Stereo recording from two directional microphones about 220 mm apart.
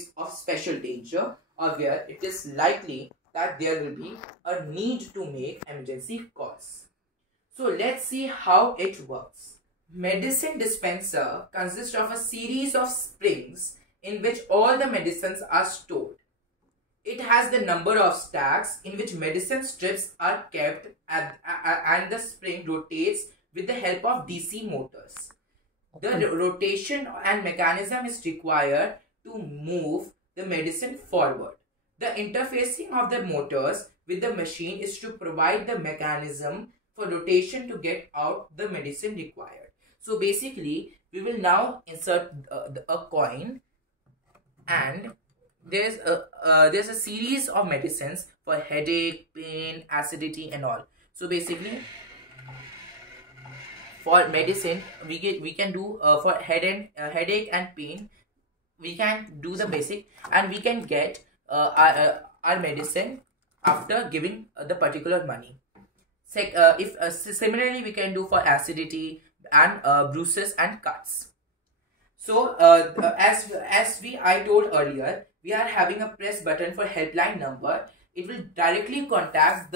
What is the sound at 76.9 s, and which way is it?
Speech, 40° right (ahead or behind).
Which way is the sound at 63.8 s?
40° right (ahead or behind).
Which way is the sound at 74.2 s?
40° right (ahead or behind).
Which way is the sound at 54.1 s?
30° right (ahead or behind).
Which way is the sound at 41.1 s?
30° right (ahead or behind).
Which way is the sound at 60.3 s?
35° right (ahead or behind).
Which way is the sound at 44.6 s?
45° right (ahead or behind).